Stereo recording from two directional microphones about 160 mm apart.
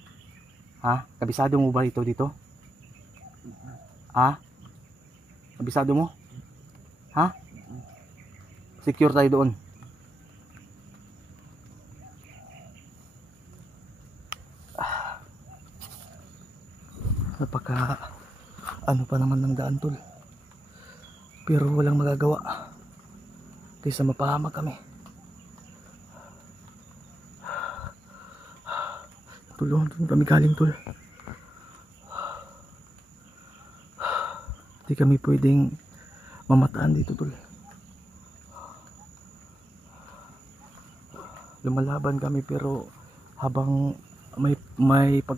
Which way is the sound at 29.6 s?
10° right (ahead or behind).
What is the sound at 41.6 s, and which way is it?
Cricket, 5° right (ahead or behind).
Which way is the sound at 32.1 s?
20° right (ahead or behind).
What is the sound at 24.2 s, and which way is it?
Speech, 15° right (ahead or behind).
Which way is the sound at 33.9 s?
10° right (ahead or behind).